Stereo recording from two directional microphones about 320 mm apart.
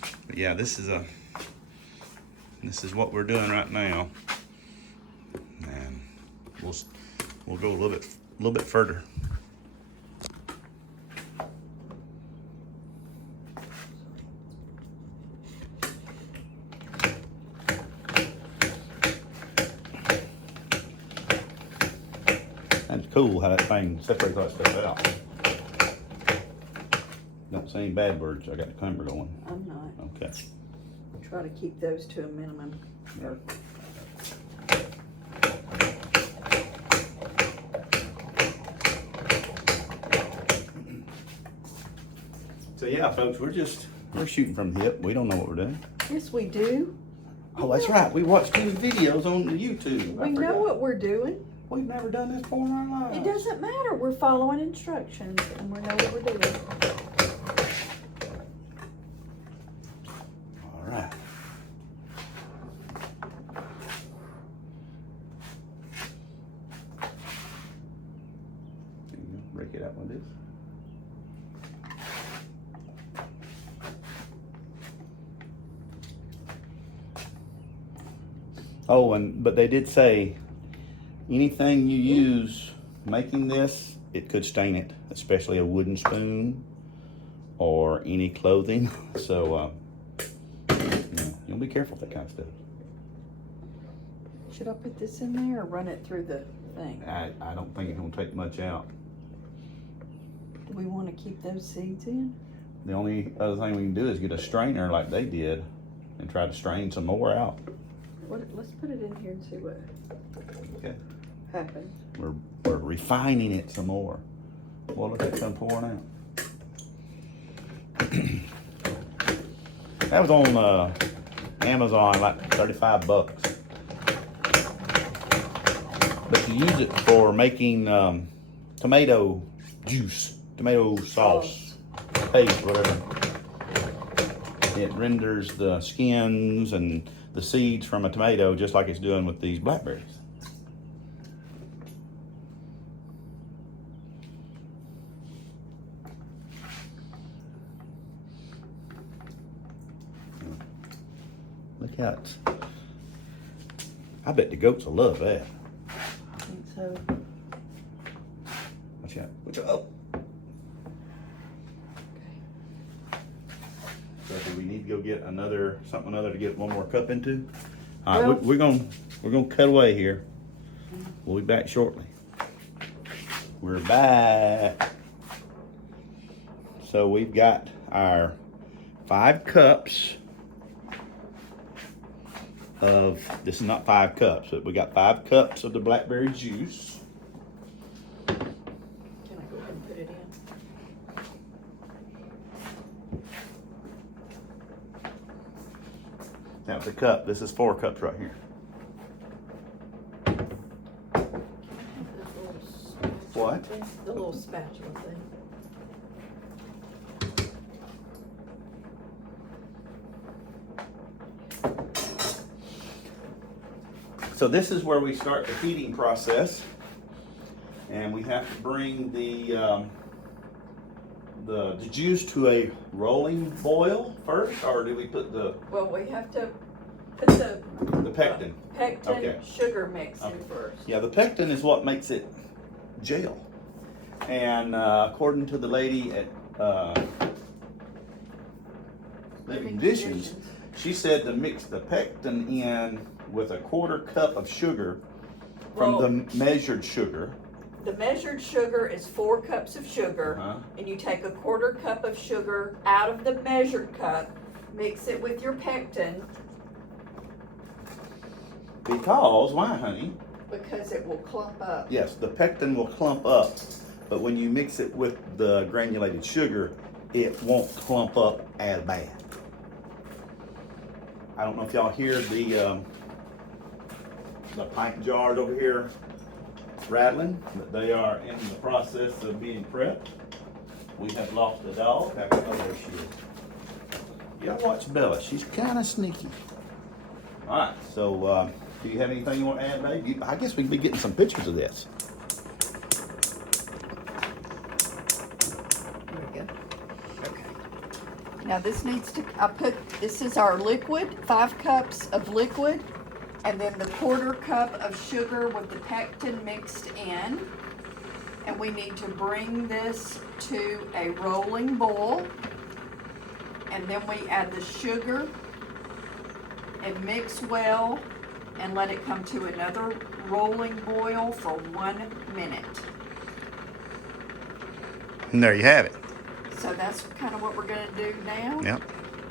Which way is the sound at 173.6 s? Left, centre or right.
Centre.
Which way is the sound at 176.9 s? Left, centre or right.
Centre.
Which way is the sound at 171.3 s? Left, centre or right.
Left.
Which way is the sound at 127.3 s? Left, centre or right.
Centre.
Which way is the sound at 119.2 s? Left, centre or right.
Centre.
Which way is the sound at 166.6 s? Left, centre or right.
Left.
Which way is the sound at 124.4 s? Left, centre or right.
Centre.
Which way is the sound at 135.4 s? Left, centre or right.
Centre.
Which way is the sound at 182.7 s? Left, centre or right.
Left.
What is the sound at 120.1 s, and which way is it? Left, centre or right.
Speech, centre.